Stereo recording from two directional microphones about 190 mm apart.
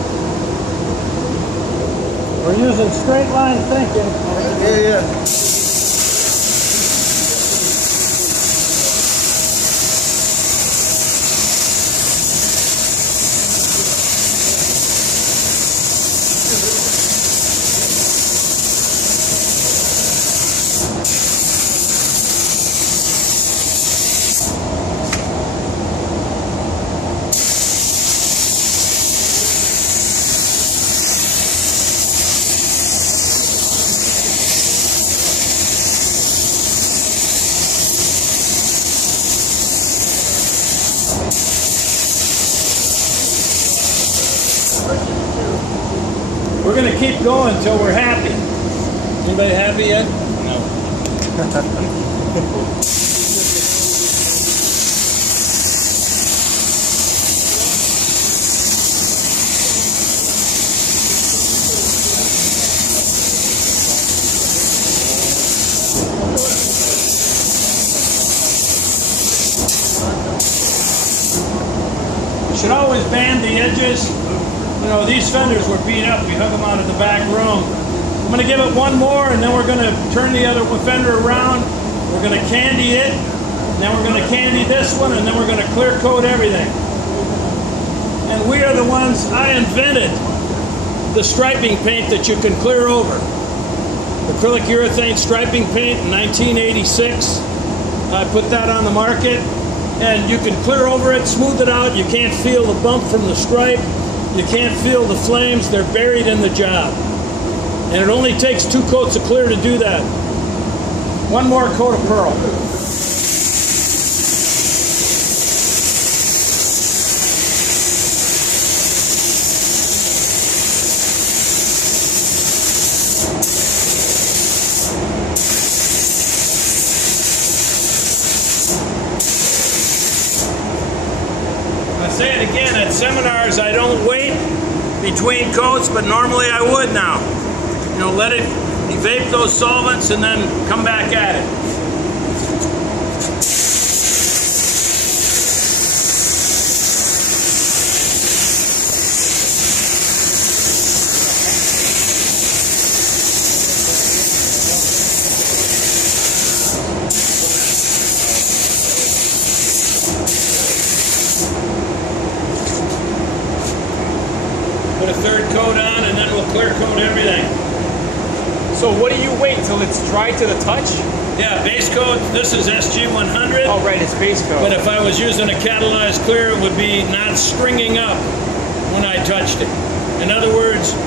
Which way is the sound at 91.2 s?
30° right (ahead or behind).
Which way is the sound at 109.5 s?
25° right (ahead or behind).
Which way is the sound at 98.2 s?
25° right (ahead or behind).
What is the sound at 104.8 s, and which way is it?
Speech, 25° right (ahead or behind).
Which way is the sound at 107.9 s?
25° right (ahead or behind).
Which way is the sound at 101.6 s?
25° right (ahead or behind).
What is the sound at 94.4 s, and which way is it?
Speech, 30° right (ahead or behind).